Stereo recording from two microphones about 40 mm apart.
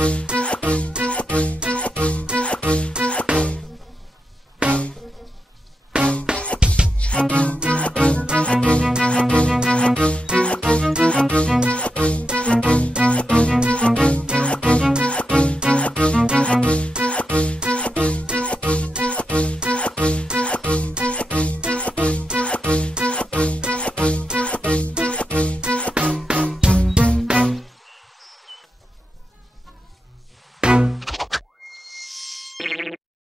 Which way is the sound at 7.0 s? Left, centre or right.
Left.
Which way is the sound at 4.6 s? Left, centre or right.
Right.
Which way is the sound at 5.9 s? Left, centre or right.
Right.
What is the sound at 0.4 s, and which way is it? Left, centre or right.
Music, left.